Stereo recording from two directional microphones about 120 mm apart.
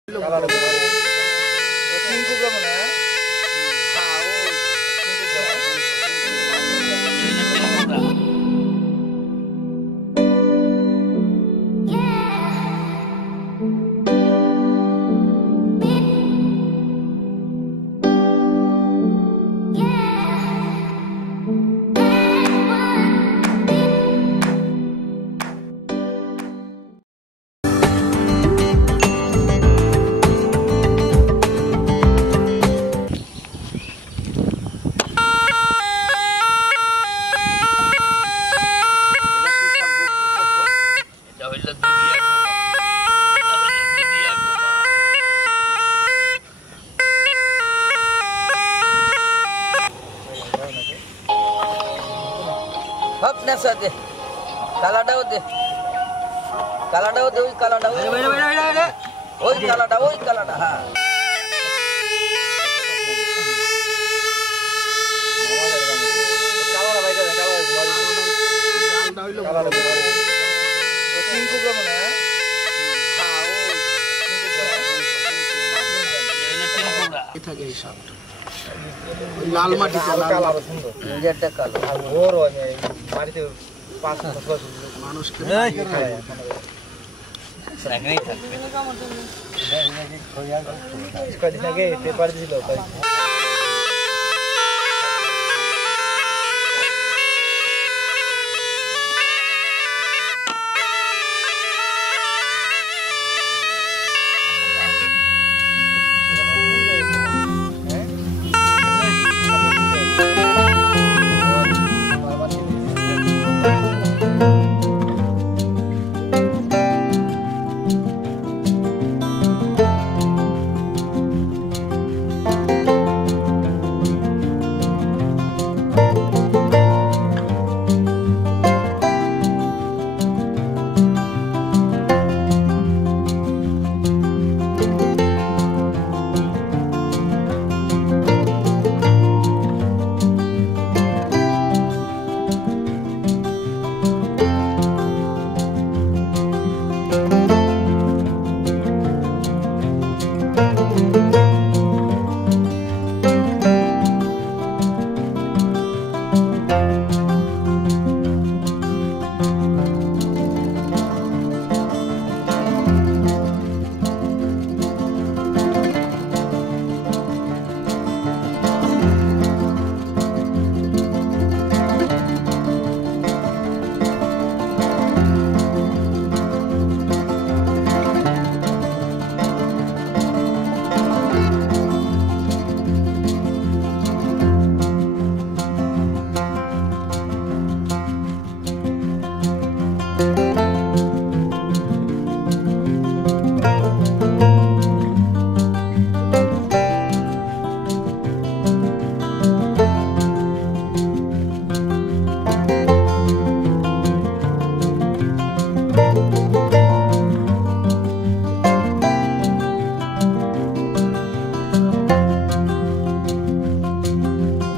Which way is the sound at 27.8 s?
Centre (ahead or behind).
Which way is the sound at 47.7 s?
10° right (ahead or behind).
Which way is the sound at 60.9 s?
5° right (ahead or behind).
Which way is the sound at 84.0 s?
30° right (ahead or behind).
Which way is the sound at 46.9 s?
10° right (ahead or behind).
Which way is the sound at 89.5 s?
5° right (ahead or behind).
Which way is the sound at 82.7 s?
5° right (ahead or behind).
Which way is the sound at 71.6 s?
Centre (ahead or behind).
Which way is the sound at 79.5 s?
5° right (ahead or behind).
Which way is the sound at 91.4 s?
30° right (ahead or behind).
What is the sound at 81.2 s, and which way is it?
Speech, 30° right (ahead or behind).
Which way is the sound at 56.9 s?
30° right (ahead or behind).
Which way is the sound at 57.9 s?
5° right (ahead or behind).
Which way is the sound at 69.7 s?
Centre (ahead or behind).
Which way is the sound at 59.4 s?
35° right (ahead or behind).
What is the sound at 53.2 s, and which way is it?
Speech, 40° right (ahead or behind).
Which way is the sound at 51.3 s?
55° right (ahead or behind).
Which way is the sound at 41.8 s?
10° right (ahead or behind).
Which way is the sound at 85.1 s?
5° right (ahead or behind).